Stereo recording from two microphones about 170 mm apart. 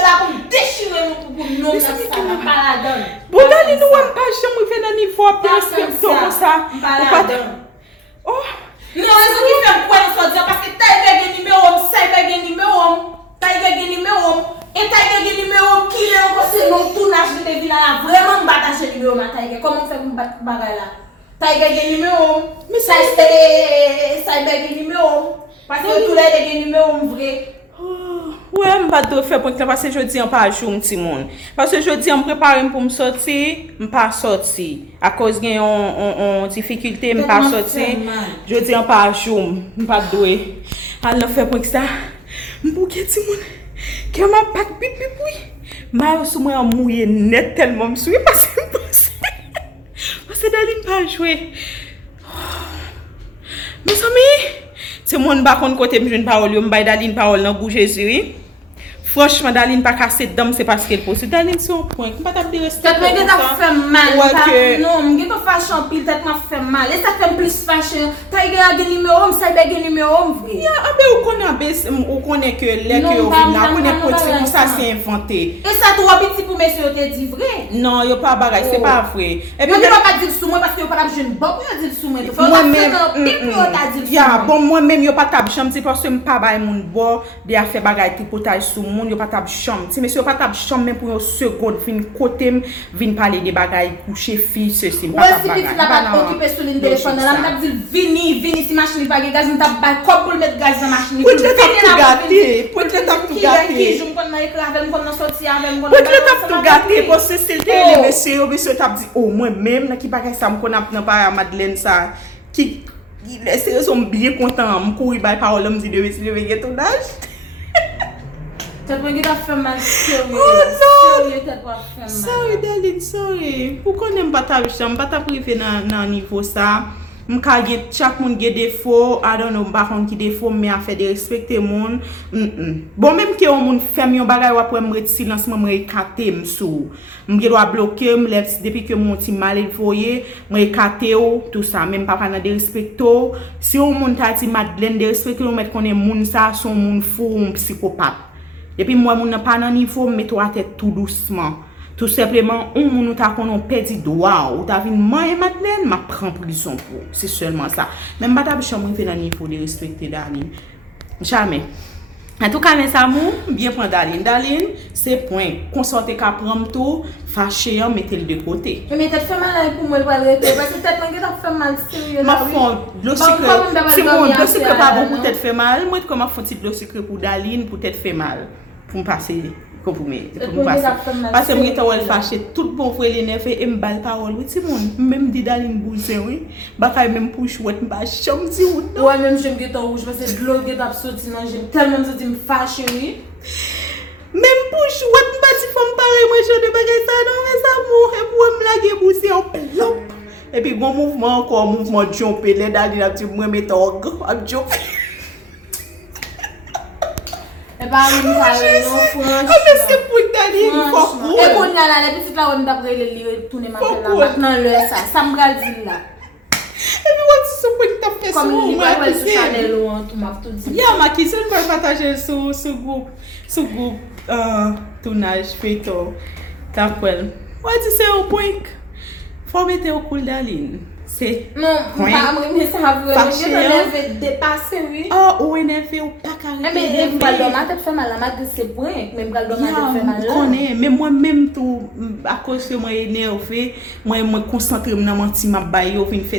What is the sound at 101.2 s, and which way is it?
A woman's voice, 15° right (ahead or behind).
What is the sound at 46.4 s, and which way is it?
A woman's voice, 10° left (ahead or behind).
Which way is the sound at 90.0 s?
20° right (ahead or behind).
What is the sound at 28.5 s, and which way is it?
A woman's voice, 15° right (ahead or behind).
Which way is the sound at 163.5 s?
15° right (ahead or behind).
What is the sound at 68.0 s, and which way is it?
Speech, 15° left (ahead or behind).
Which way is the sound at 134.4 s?
15° right (ahead or behind).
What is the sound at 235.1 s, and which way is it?
A woman's voice, 20° right (ahead or behind).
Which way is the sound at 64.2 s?
15° right (ahead or behind).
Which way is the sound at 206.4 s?
25° right (ahead or behind).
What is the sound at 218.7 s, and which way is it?
A woman's voice, 25° right (ahead or behind).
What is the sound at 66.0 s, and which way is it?
A woman's voice, 15° left (ahead or behind).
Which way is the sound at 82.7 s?
20° right (ahead or behind).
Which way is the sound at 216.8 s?
20° right (ahead or behind).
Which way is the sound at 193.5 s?
20° right (ahead or behind).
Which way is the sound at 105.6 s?
10° right (ahead or behind).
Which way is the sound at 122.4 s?
25° right (ahead or behind).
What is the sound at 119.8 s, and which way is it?
A woman's voice, 15° right (ahead or behind).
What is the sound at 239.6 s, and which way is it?
A woman's voice, 20° right (ahead or behind).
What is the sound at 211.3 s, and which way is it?
A woman's voice, 15° left (ahead or behind).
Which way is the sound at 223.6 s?
25° right (ahead or behind).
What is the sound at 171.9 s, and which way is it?
A woman's voice, 20° right (ahead or behind).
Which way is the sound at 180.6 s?
15° right (ahead or behind).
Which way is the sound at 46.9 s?
Centre (ahead or behind).